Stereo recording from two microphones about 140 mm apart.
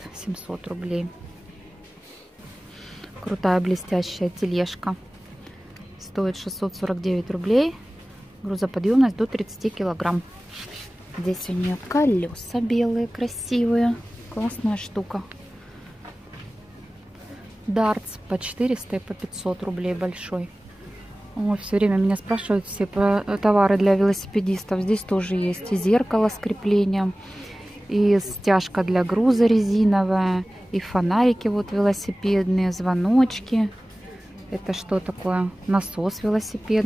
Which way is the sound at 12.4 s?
Centre (ahead or behind).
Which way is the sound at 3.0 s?
Centre (ahead or behind).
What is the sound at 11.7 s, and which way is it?
Speech, 15° left (ahead or behind).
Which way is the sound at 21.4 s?
10° right (ahead or behind).